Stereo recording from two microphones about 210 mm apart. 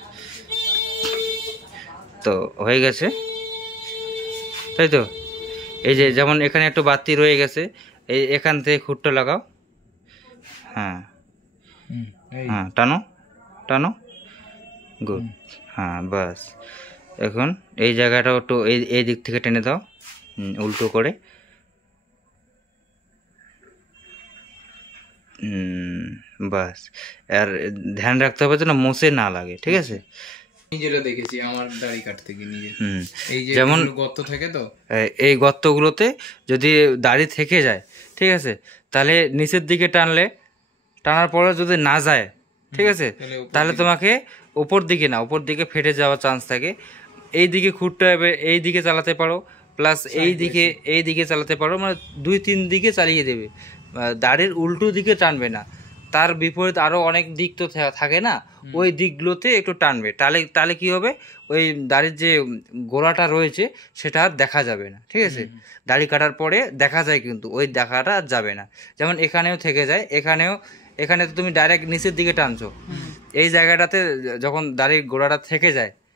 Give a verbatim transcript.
তো হয়ে গেছে, তাই তো? এই যে যেমন এখানে একটু বাতি রয়ে গেছে, এই এখান থেকে খুঁটটা লাগাও। হ্যাঁ হ্যাঁ, টানো টানো, গুড। হ্যাঁ বাস, এখন এই জায়গাটাও একটু এই এই দিক থেকে টেনে দাও, উল্টো করে। হুম বাস, আর ধ্যান রাখতে হবে যেন মোছে না লাগে, ঠিক আছে? নিজেরা দেখেছি আমার দাড়ি কাটতে গিয়ে নিজে, এই যে যেমন গর্ত থাকে, তো এই গর্তগুলোতে যদি দাড়ি থেকে যায়, ঠিক আছে, তাহলে নিচের দিকে টানলে, টানার পরে যদি না যায়, ঠিক আছে, তাহলে তোমাকে উপর দিকে না, উপর দিকে ফেটে যাওয়ার চান্স থাকে। এই দিকে খুঁটতে হবে, এই দিকে চালাতে পারো, প্লাস এই দিকে এই দিকে চালাতে পারো, মানে দুই তিন দিকে চালিয়ে দেবে, দাড়ির উল্টো দিকে টানবে না। তার বিপরীত আরও অনেক দিক তো থাকে না, ওই দিকগুলোতে একটু টানবে, তাহলে তাহলে কি হবে, ওই দাড়ির যে গোড়াটা রয়েছে সেটা আর দেখা যাবে না, ঠিক আছে? দাড়ি কাটার পরে দেখা যায় কিন্তু ওই দেখাটা আর যাবে না। যেমন এখানেও থেকে যায়, এখানেও এখানে তো তুমি ডাইরেক্ট নিচের দিকে টানছো, এই জায়গাটাতে যখন দাড়ির গোড়াটা থেকে যায়,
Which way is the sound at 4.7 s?
Centre (ahead or behind).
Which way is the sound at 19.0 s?
5° left (ahead or behind).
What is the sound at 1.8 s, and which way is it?
Speech, 5° left (ahead or behind).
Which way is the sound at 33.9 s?
60° left (ahead or behind).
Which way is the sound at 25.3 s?
5° left (ahead or behind).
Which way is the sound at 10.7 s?
Centre (ahead or behind).